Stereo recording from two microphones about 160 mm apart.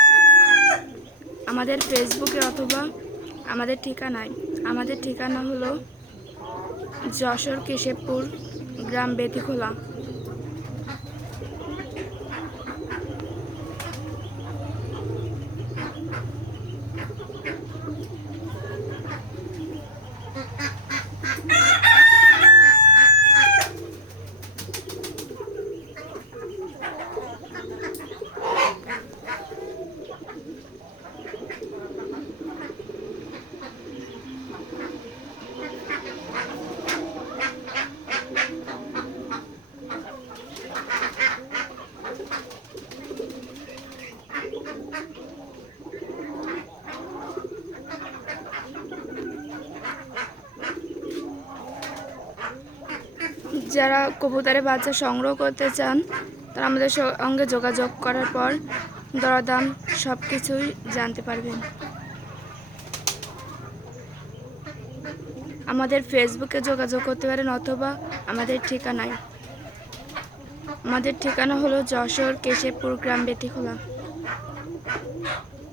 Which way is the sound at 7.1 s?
15° left (ahead or behind).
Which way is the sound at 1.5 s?
10° left (ahead or behind).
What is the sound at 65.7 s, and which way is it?
Speech, 15° left (ahead or behind).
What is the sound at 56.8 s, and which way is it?
Speech, 15° left (ahead or behind).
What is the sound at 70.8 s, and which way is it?
Speech, 10° left (ahead or behind).